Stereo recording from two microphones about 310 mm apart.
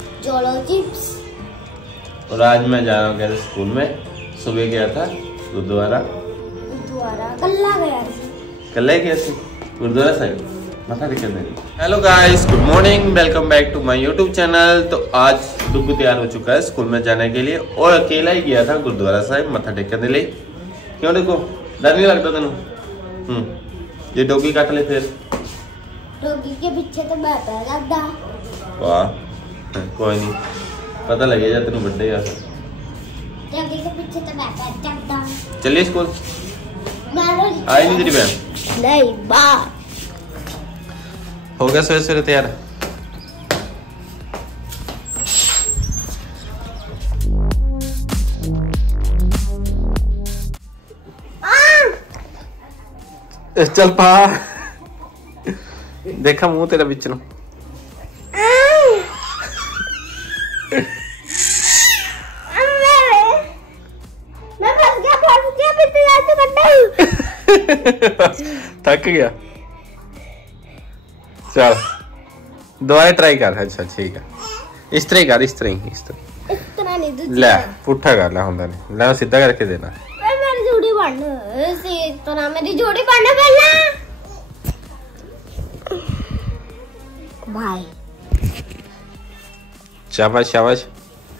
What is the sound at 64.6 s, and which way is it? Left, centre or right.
Music, right.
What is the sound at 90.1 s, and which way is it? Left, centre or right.
Speech, centre.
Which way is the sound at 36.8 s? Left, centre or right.
Centre.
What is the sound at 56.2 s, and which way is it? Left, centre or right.
Speech, centre.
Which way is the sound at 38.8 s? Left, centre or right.
Left.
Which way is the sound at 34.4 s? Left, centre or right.
Centre.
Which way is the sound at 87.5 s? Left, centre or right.
Centre.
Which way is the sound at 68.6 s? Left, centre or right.
Centre.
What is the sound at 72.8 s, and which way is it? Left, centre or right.
A man's voice, centre.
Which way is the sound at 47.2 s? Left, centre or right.
Centre.